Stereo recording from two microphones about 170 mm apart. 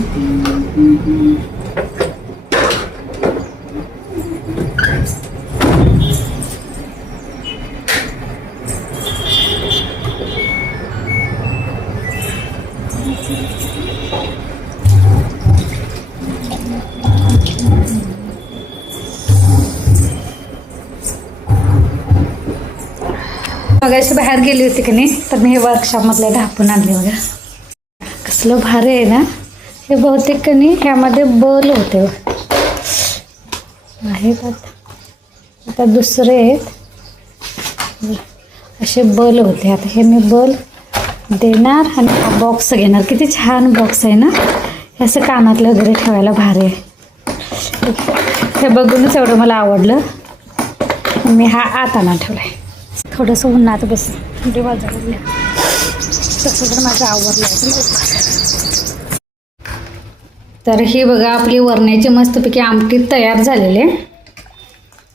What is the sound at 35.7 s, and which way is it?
Speech, 10° left (ahead or behind).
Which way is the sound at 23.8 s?
Centre (ahead or behind).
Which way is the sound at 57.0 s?
Centre (ahead or behind).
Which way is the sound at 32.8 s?
10° left (ahead or behind).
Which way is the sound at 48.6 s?
10° left (ahead or behind).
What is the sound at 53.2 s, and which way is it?
A woman's voice, 5° right (ahead or behind).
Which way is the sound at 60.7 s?
5° right (ahead or behind).